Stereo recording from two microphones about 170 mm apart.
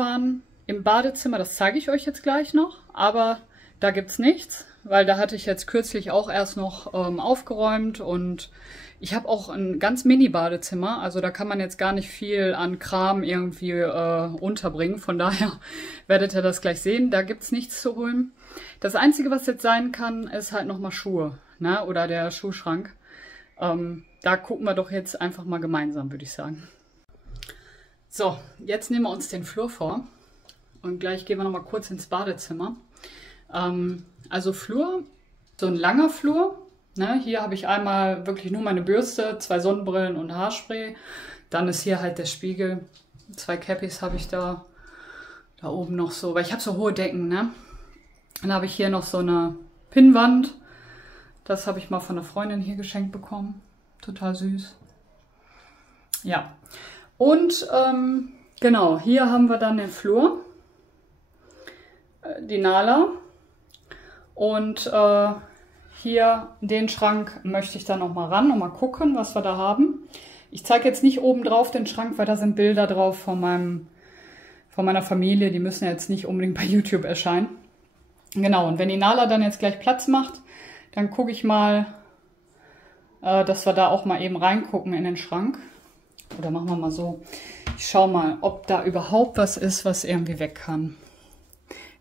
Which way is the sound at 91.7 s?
10° left (ahead or behind).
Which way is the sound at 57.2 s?
20° right (ahead or behind).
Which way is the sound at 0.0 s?
10° right (ahead or behind).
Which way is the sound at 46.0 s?
Centre (ahead or behind).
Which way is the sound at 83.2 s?
10° right (ahead or behind).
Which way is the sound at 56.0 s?
5° right (ahead or behind).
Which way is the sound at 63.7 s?
10° right (ahead or behind).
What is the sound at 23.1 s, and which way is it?
Speech, 10° right (ahead or behind).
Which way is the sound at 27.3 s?
Centre (ahead or behind).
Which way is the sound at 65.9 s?
10° right (ahead or behind).